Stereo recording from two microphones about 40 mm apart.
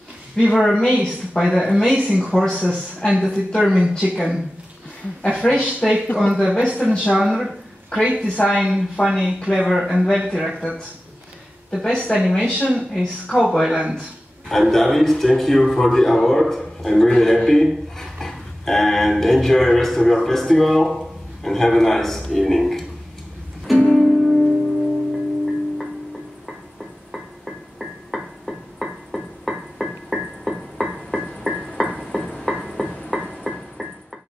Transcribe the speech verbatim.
We were amazed by the amazing horses and the determined chicken. A fresh take on the Western genre, great design, funny, clever and well directed. The best animation is Cowboy Land. I'm David, thank you for the award. I'm really happy. And enjoy the rest of your festival and have a nice evening.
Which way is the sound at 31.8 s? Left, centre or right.
Left.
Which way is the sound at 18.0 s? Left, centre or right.
Centre.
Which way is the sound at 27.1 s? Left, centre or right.
Centre.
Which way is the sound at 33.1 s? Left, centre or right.
Centre.